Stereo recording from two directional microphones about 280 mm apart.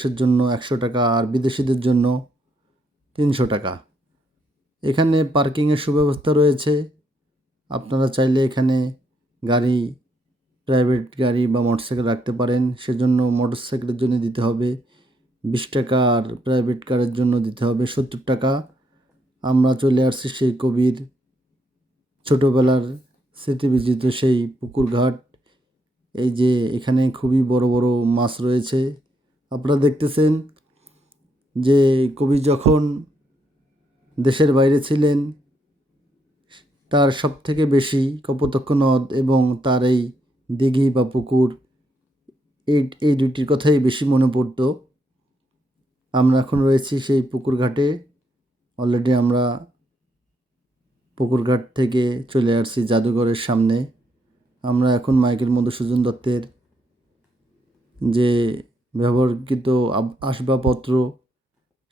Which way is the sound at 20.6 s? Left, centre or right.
Centre.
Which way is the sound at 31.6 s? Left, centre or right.
Centre.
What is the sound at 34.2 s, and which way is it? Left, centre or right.
Speech, centre.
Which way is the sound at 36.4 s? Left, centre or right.
Centre.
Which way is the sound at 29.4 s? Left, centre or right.
Centre.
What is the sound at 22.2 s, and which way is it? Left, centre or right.
Speech, centre.